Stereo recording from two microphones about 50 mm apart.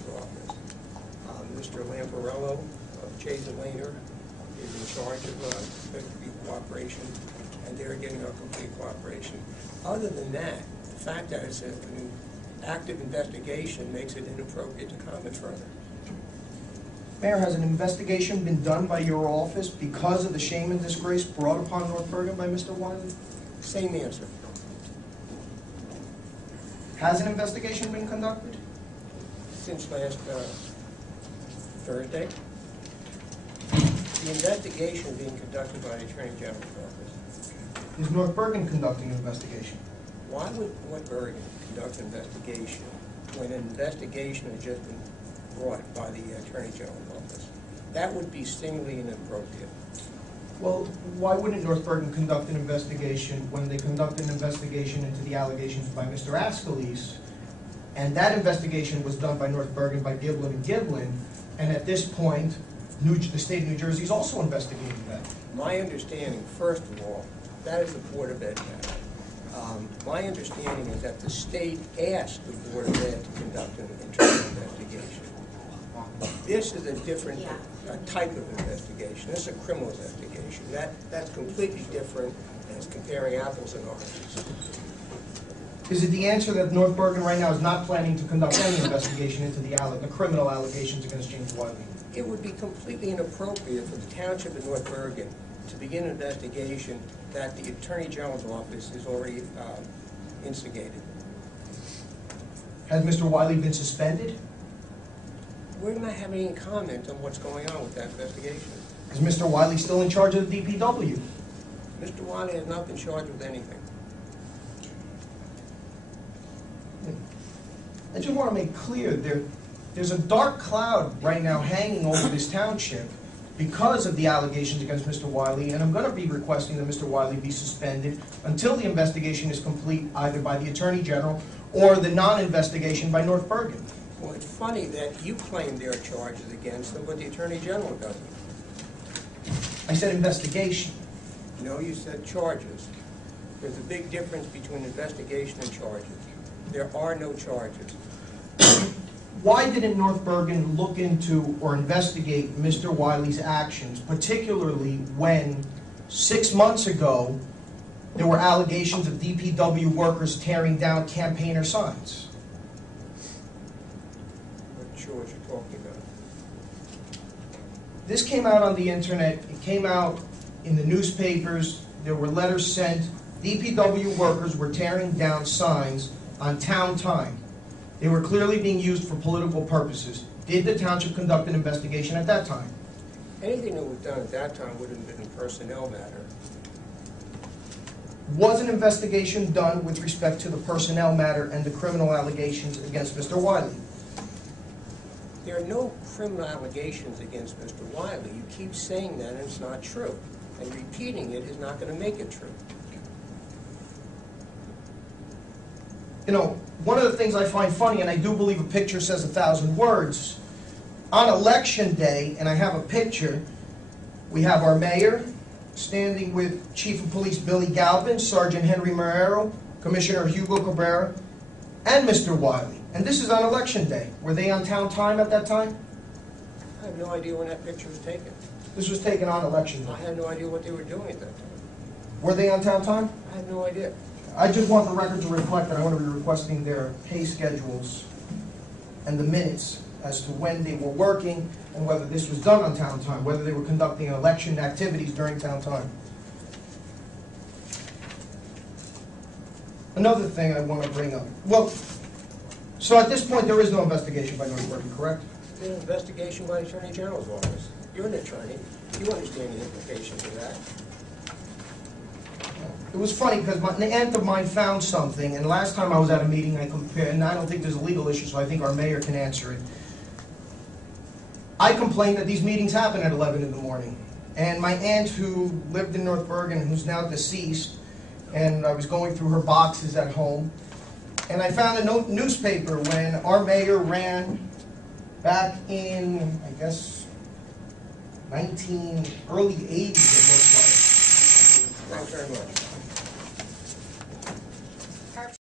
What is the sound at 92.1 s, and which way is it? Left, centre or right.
Speech, centre.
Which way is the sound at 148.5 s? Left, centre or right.
Centre.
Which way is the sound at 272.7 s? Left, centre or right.
Centre.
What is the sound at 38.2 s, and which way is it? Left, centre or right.
A woman's voice, centre.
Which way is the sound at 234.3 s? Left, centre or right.
Right.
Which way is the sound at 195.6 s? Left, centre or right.
Centre.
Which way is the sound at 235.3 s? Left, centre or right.
Right.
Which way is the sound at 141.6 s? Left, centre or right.
Centre.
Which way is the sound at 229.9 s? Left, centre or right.
Centre.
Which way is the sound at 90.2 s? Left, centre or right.
Centre.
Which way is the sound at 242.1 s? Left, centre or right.
Right.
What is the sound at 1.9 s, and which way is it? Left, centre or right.
A man's voice, centre.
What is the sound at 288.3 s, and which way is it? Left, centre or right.
Speech, centre.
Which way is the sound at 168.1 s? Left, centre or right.
Centre.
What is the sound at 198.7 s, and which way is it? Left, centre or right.
A man's voice, centre.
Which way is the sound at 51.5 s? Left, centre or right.
Centre.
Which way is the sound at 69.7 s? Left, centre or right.
Centre.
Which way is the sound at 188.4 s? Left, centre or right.
Centre.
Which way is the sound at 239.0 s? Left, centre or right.
Right.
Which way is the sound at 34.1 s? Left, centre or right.
Centre.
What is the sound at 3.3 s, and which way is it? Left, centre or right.
Speech, centre.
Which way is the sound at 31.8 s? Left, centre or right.
Centre.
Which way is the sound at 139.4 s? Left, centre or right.
Centre.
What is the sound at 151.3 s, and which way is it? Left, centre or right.
A man's voice, centre.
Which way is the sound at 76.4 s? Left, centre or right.
Centre.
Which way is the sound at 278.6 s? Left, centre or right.
Centre.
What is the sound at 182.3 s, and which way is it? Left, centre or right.
A man's voice, centre.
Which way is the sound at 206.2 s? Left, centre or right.
Centre.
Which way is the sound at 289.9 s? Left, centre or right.
Left.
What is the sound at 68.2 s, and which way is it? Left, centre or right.
Drawer open or close, centre.